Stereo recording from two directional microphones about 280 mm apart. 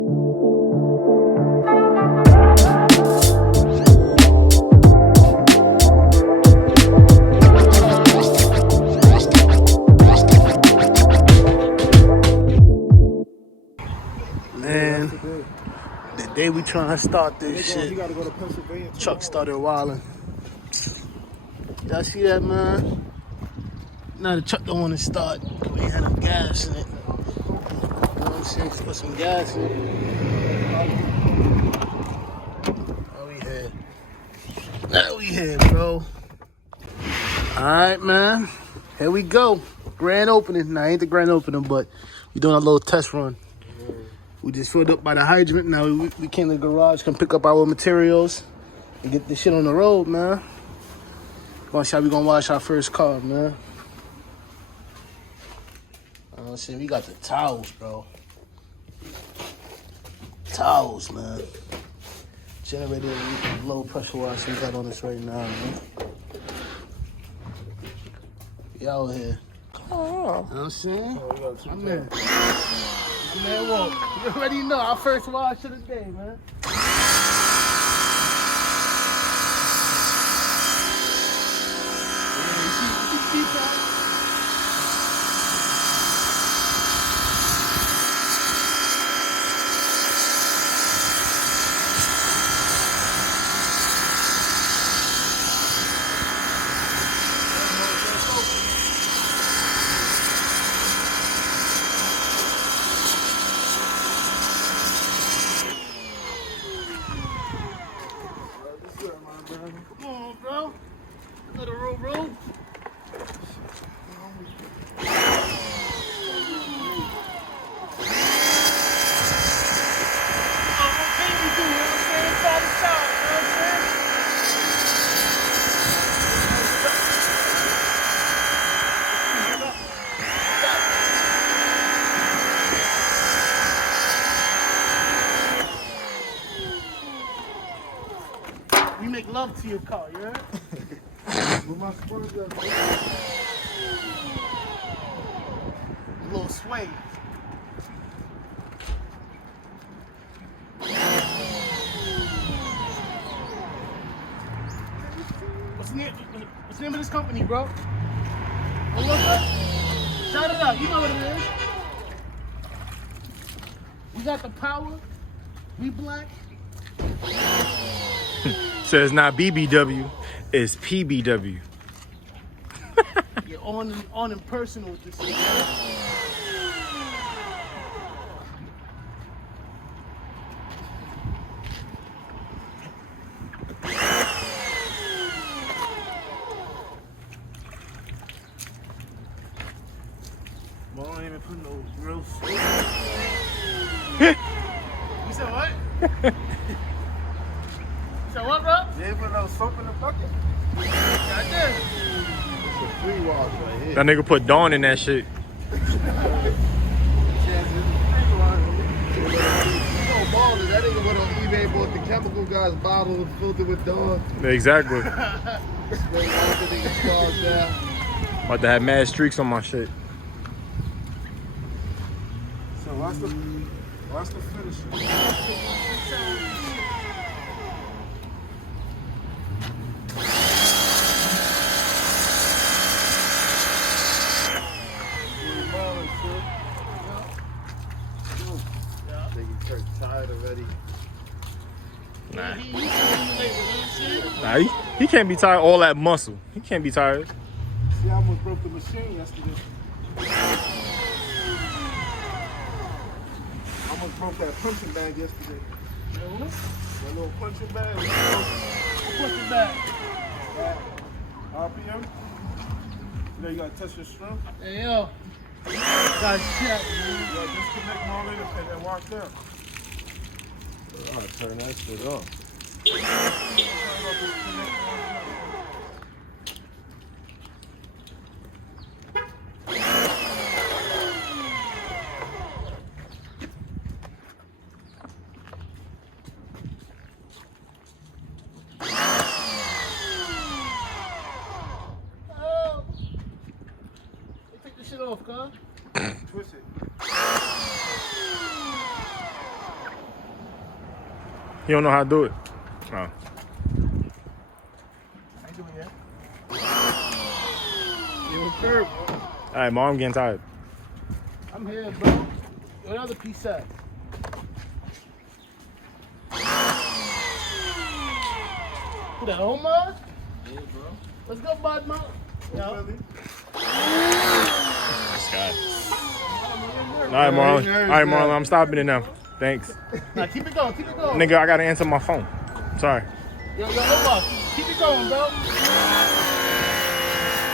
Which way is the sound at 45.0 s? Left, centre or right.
Centre.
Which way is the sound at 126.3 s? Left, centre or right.
Centre.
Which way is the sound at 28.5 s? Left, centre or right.
Centre.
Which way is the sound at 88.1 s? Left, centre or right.
Centre.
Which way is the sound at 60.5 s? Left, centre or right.
Centre.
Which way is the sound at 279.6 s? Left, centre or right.
Centre.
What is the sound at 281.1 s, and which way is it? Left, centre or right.
Vehicle, centre.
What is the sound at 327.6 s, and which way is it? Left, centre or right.
Speech, right.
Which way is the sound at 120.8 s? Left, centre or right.
Centre.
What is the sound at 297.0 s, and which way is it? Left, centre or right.
Drill, centre.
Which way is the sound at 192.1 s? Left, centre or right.
Centre.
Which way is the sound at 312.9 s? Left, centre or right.
Centre.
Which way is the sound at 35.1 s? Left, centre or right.
Centre.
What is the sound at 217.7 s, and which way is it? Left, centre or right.
Police car, centre.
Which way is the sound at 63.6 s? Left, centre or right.
Centre.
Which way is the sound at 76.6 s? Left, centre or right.
Centre.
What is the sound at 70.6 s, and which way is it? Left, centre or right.
Speech, centre.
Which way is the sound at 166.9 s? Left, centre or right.
Centre.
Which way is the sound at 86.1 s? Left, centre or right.
Centre.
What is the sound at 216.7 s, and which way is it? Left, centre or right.
Speech, right.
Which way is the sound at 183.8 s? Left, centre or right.
Centre.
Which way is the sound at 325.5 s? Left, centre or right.
Centre.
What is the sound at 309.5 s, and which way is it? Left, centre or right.
Speech, centre.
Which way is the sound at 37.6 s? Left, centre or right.
Centre.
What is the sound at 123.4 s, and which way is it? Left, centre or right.
Vehicle, centre.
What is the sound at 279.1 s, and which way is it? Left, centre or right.
Vehicle, right.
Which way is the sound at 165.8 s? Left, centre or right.
Centre.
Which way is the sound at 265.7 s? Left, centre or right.
Centre.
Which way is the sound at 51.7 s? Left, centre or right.
Centre.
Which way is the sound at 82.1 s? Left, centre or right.
Centre.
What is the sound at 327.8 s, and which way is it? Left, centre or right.
Speech, centre.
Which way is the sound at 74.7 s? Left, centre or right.
Centre.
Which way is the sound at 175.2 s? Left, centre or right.
Centre.